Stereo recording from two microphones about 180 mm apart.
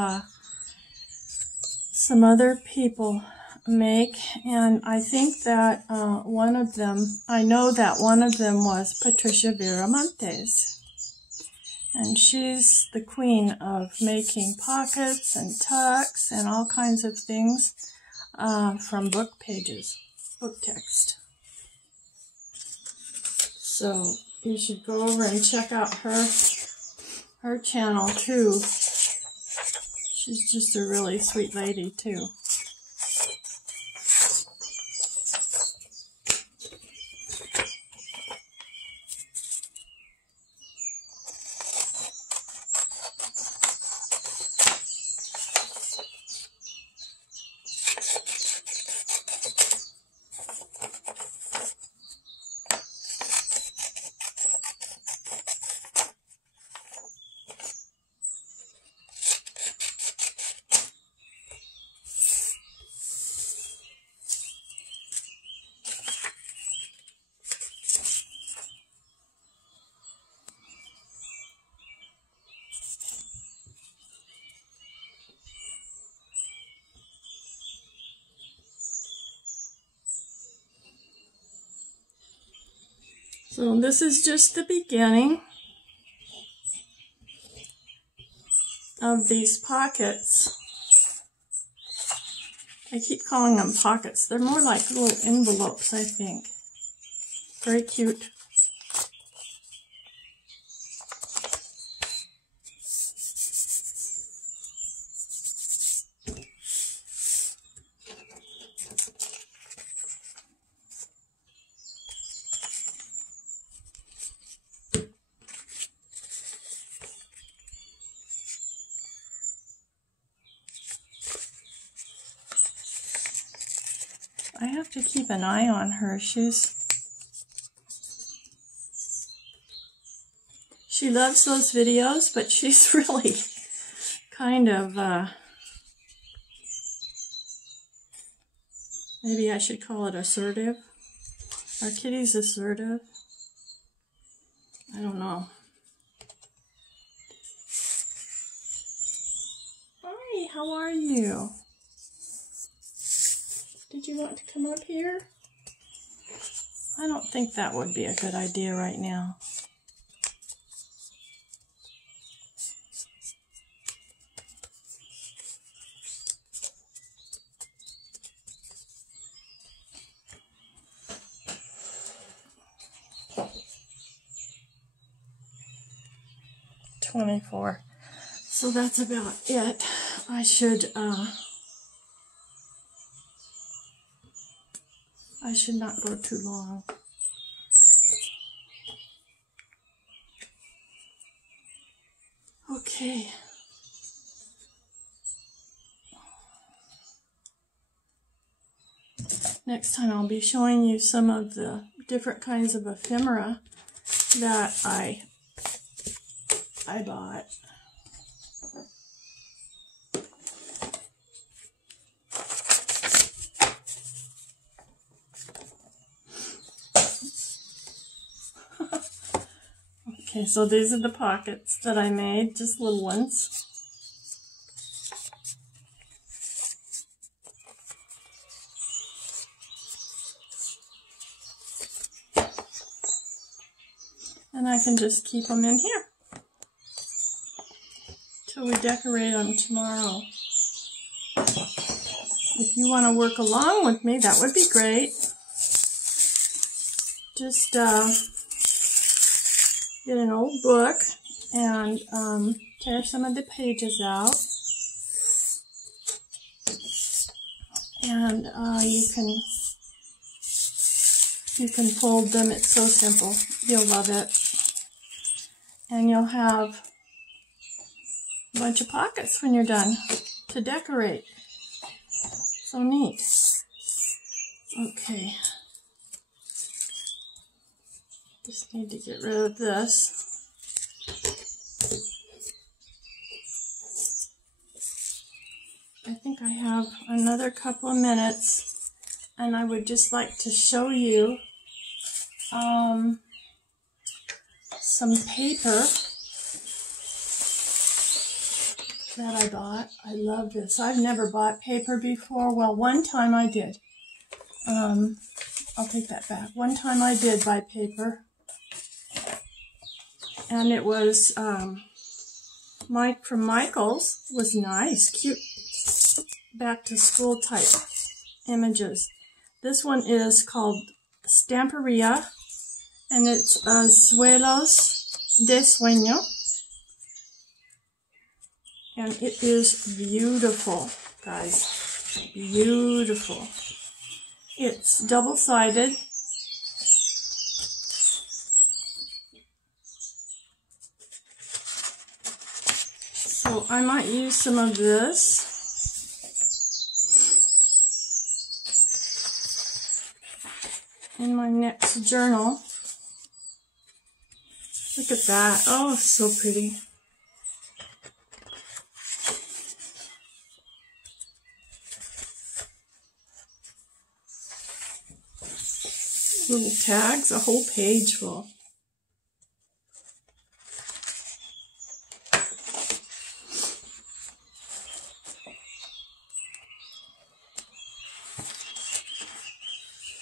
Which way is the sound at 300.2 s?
15° left (ahead or behind).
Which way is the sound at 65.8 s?
10° left (ahead or behind).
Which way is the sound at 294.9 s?
20° left (ahead or behind).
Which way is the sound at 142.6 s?
Centre (ahead or behind).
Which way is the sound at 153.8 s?
25° left (ahead or behind).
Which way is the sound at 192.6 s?
5° left (ahead or behind).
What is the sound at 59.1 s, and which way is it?
Rub, centre (ahead or behind).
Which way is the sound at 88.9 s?
5° left (ahead or behind).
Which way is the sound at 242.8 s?
20° left (ahead or behind).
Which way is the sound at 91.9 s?
Centre (ahead or behind).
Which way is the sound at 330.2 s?
Centre (ahead or behind).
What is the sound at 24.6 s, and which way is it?
Speech, 30° left (ahead or behind).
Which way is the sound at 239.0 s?
5° left (ahead or behind).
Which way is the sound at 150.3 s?
20° left (ahead or behind).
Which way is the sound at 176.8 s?
5° left (ahead or behind).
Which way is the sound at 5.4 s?
20° left (ahead or behind).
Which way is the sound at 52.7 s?
Centre (ahead or behind).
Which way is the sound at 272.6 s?
20° left (ahead or behind).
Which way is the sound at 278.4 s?
15° left (ahead or behind).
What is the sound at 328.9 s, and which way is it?
Speech, 10° left (ahead or behind).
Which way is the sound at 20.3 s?
10° left (ahead or behind).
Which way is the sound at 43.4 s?
10° left (ahead or behind).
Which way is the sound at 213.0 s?
5° right (ahead or behind).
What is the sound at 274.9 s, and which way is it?
Speech, 15° left (ahead or behind).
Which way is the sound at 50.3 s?
5° left (ahead or behind).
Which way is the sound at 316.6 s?
10° left (ahead or behind).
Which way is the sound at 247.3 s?
10° left (ahead or behind).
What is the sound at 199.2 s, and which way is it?
A woman's voice, centre (ahead or behind).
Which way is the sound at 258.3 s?
10° left (ahead or behind).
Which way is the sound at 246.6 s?
35° left (ahead or behind).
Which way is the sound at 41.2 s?
Centre (ahead or behind).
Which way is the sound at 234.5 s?
10° left (ahead or behind).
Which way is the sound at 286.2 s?
20° left (ahead or behind).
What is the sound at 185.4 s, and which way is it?
Speech, 10° left (ahead or behind).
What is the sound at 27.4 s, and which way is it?
Speech, 10° left (ahead or behind).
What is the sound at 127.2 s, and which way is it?
Scissors, 10° left (ahead or behind).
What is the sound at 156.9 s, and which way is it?
Speech, 10° left (ahead or behind).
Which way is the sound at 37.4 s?
5° left (ahead or behind).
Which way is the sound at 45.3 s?
Centre (ahead or behind).